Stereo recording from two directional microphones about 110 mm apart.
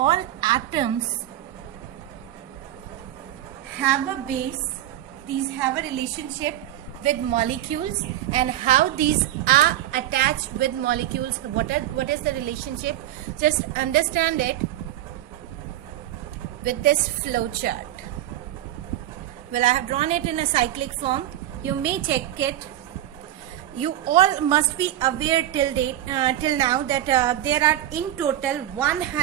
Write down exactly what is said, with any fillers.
all atoms have a base. These have a relationship with molecules, and how these are attached with molecules. What are, what is the relationship? Just understand it with this flow chart. Well, I have drawn it in a cyclic form. You may check it. You all must be aware till date uh, till now that uh, there are in total one hundred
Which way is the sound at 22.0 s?
20° right (ahead or behind).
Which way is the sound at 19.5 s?
90° right.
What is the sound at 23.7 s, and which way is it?
A woman's voice, 45° right (ahead or behind).